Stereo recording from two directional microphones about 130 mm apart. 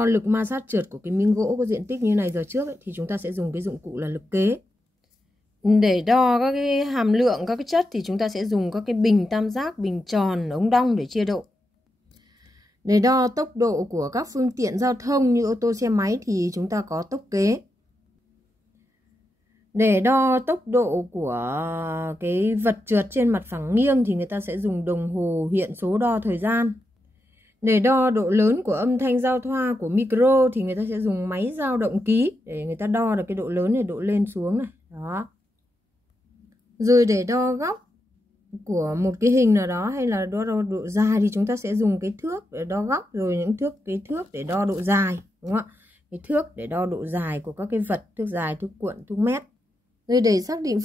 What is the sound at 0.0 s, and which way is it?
Speech, 15° right (ahead or behind).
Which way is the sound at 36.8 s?
25° right (ahead or behind).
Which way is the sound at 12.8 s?
25° right (ahead or behind).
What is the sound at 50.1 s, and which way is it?
A woman's voice, 30° right (ahead or behind).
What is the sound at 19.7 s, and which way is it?
Speech, 20° right (ahead or behind).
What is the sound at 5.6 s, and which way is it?
Speech, centre (ahead or behind).